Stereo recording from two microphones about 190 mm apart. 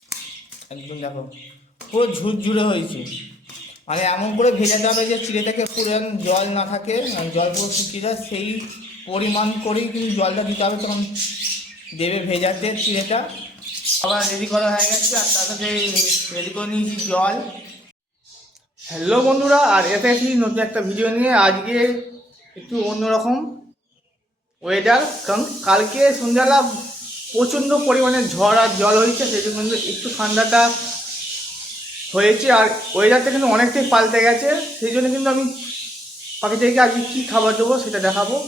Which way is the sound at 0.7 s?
35° left (ahead or behind).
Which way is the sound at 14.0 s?
Centre (ahead or behind).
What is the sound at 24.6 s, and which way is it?
A man's voice, centre (ahead or behind).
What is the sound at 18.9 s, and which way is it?
Speech, 5° right (ahead or behind).